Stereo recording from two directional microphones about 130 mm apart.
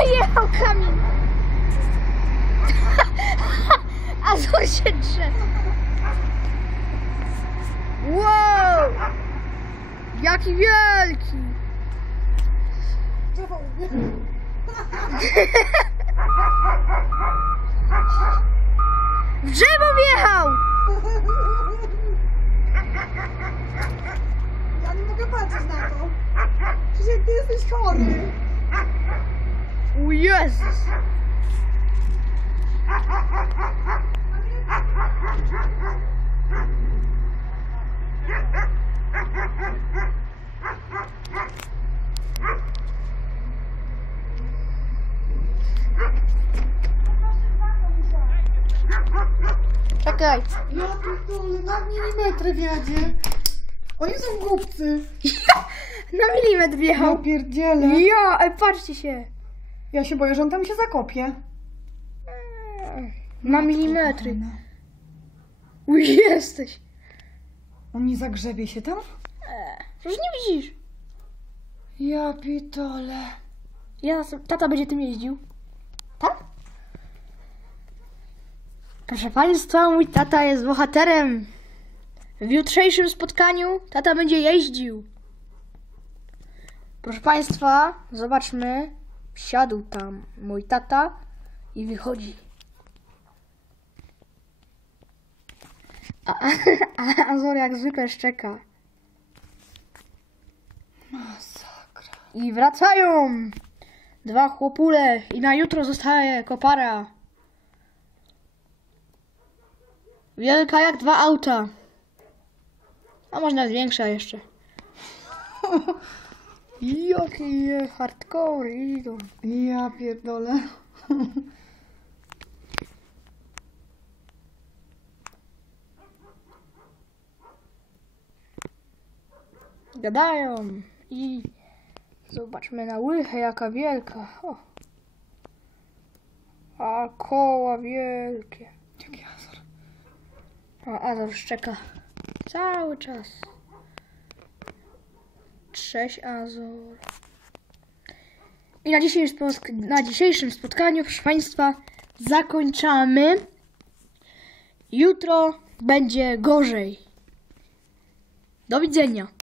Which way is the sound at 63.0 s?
35° left (ahead or behind).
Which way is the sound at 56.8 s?
35° left (ahead or behind).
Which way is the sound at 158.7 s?
10° right (ahead or behind).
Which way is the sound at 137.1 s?
5° left (ahead or behind).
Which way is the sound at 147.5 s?
15° left (ahead or behind).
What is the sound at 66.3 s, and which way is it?
A woman's voice, 25° left (ahead or behind).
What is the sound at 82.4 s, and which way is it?
A woman's voice, 60° right (ahead or behind).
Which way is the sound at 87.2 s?
15° right (ahead or behind).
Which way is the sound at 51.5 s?
30° left (ahead or behind).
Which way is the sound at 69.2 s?
15° right (ahead or behind).